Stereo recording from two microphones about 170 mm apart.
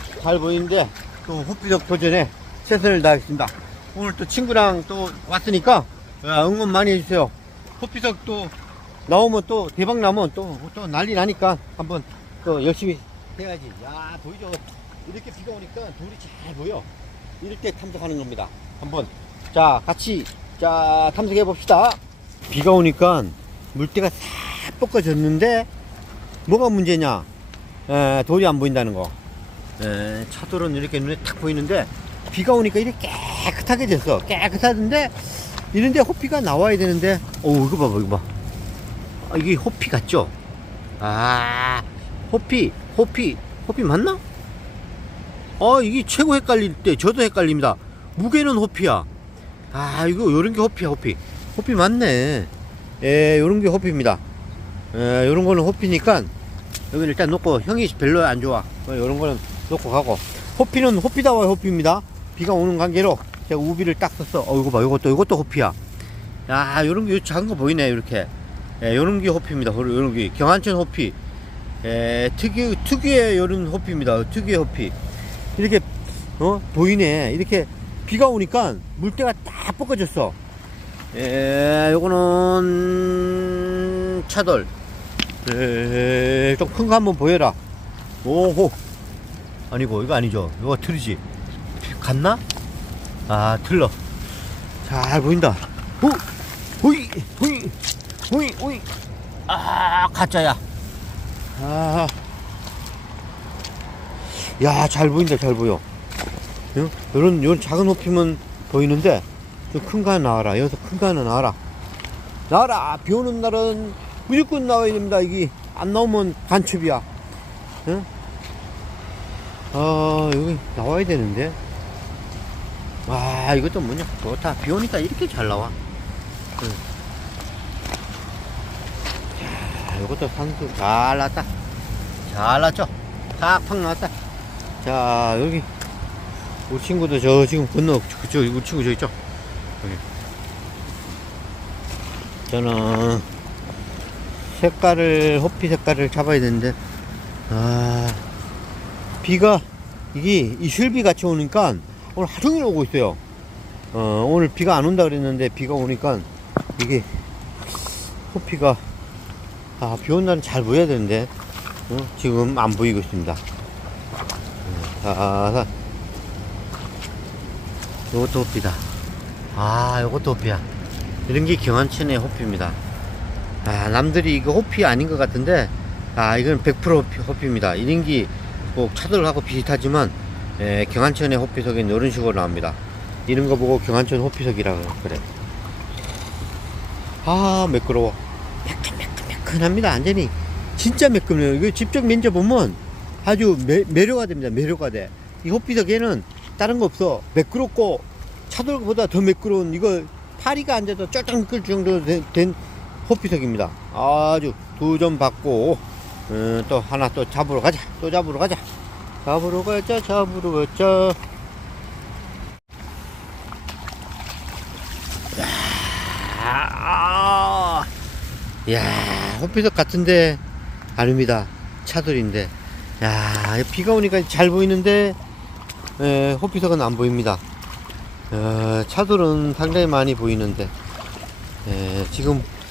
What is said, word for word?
잘 보이는데 또 호피적 도전에 최선을 다하겠습니다. 오늘 또 친구랑 또 왔으니까 응원 많이 해주세요. 호피석 또 나오면 또 대박 나면 또, 또 난리 나니까 한번 또 열심히 해야지. 야, 보이죠? 이렇게 비가 오니까 돌이 잘 보여. 이럴 때 탐색하는 겁니다. 한번 자 같이 자 탐색해 봅시다. 비가 오니까 물때가 싹 뻗어졌는데 뭐가 문제냐? 에, 돌이 안 보인다는 거. 에, 차돌은 이렇게 눈에 탁 보이는데 비가 오니까 이렇게 깨끗하게 됐어. 깨끗하던데 이런데 호피가 나와야 되는데 오 이거 봐봐 이거 봐. 아, 이게 호피 같죠? 아 호피 호피 호피 맞나? 아 이게 최고 헷갈릴 때 저도 헷갈립니다. 무게는 호피야. 아 이거 요런게 호피야. 호피 호피 맞네. 예 요런게 호피입니다. 예 요런거는 호피니까 여기 일단 놓고 형이 별로 안 좋아. 요런거는 놓고 가고 호피는 호피다와 호피입니다. 비가 오는 관계로 제가 우비를 딱 썼어. 어 이거 봐 이것도 이것도 호피야. 야 요런게 작은 거 보이네. 이렇게 예, 요런게 호피입니다. 요런게 경안천 호피. 예, 특유 특유의 요런 호피입니다. 특유의 호피. 이렇게 어 보이네. 이렇게 비가 오니까 물때가 딱 뻗어졌어. 예, 요거는 차돌. 예, 좀 큰 거 한번 보여라. 오호. 아니고 이거 아니죠. 이거 틀이지. 갔나? 아 틀러. 잘 보인다. 오, 호이, 호이, 호이, 호이. 아 가짜야. 아, 야 잘 보인다. 잘 보여. 응? 요런 요런 작은 호피면 보이는데 좀 큰 거 하나 나와라. 여기서 큰 거 하나 나와라. 나와라. 비 오는 날은 무조건 나와야 됩니다. 이게 안 나오면 간첩이야. 응? 아 여기 나와야 되는데. 와 이것도 뭐냐 좋다. 비 오니까 이렇게 잘 나와. 응. 자 이것도 상수 잘 났다. 잘 났죠. 팍팍 났다. 자 여기 우리 친구도 저 지금 건너 그쪽 우리 친구 저 있죠. 여기. 저는 색깔을 호피 색깔을 잡아야 되는데 아 비가 이게 이슬비 같이 오니까 오늘 하루종일 오고 있어요. 어 오늘 비가 안 온다 그랬는데 비가 오니까 이게 호피가 아 비 온 날은 잘 보여야 되는데 어? 지금 안 보이고 있습니다. 자 요것도 호피다. 아 요것도 호피야. 이런게 경안천의 호피입니다. 아 남들이 이거 호피 아닌 것 같은데 아 이건 백 퍼센트 호피, 호피입니다. 이런게 꼭 차돌하고 비슷하지만 에, 경안천의 호피석은 이런 식으로 나옵니다. 이런 거 보고 경안천 호피석이라고 그래. 아 매끄러워. 매끈매끈매끈합니다. 완전히 진짜 매끈해요. 이거 직접 만져보면 아주 매, 매료가 됩니다. 매료가 돼. 이 호피석에는 다른 거 없어. 매끄럽고 차돌보다 더 매끄러운 이거 파리가 앉아도 쫄딱 미끌 정도 된, 된 호피석입니다. 아주 두 점 받고 음, 또 하나 또 잡으러 가자. 또 잡으러 가자. 잡으러 가자. 잡으러 가자. 야, 야 호피석 같은데 아닙니다. 차돌인데. 야 비가 오니까 잘 보이는데 에, 호피석은 안 보입니다. 어, 차돌은 상당히 많이 보이는데 에, 지금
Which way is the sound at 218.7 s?
Centre (ahead or behind).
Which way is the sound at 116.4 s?
10° right (ahead or behind).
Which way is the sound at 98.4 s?
5° right (ahead or behind).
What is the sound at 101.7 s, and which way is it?
Speech, 5° left (ahead or behind).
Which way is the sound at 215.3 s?
Centre (ahead or behind).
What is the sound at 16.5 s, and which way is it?
Speech, 45° left (ahead or behind).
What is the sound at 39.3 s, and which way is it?
Speech, 5° left (ahead or behind).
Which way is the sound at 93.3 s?
5° right (ahead or behind).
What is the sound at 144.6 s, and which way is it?
Speech, centre (ahead or behind).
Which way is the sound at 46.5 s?
Centre (ahead or behind).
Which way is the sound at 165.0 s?
Centre (ahead or behind).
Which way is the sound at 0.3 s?
30° left (ahead or behind).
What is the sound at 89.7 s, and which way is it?
Mantra, centre (ahead or behind).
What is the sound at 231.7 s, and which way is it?
Speech, 5° right (ahead or behind).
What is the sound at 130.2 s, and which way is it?
Speech, 5° right (ahead or behind).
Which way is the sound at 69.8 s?
Centre (ahead or behind).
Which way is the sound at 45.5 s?
Centre (ahead or behind).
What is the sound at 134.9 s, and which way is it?
Speech, 5° right (ahead or behind).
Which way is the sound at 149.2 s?
Centre (ahead or behind).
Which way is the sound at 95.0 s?
Centre (ahead or behind).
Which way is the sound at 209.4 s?
Centre (ahead or behind).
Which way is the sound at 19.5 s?
30° left (ahead or behind).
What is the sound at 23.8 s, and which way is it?
Speech, 5° left (ahead or behind).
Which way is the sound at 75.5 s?
15° right (ahead or behind).